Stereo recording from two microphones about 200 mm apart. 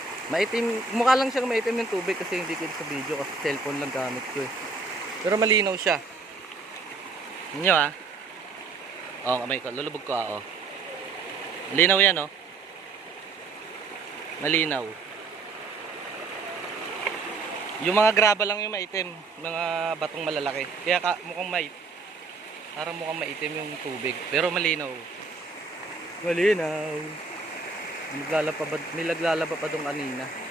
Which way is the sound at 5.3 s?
20° right (ahead or behind).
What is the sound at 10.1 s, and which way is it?
Speech, 10° right (ahead or behind).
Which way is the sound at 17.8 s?
10° left (ahead or behind).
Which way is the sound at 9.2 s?
10° left (ahead or behind).